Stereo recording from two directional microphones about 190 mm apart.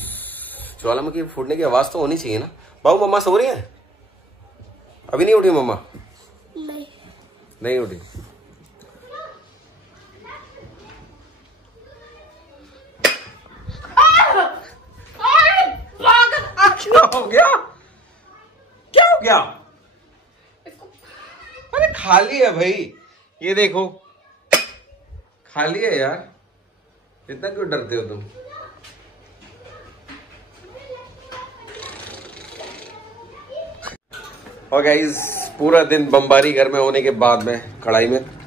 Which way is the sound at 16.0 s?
Centre (ahead or behind).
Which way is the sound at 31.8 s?
5° left (ahead or behind).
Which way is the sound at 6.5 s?
25° right (ahead or behind).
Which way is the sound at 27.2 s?
10° left (ahead or behind).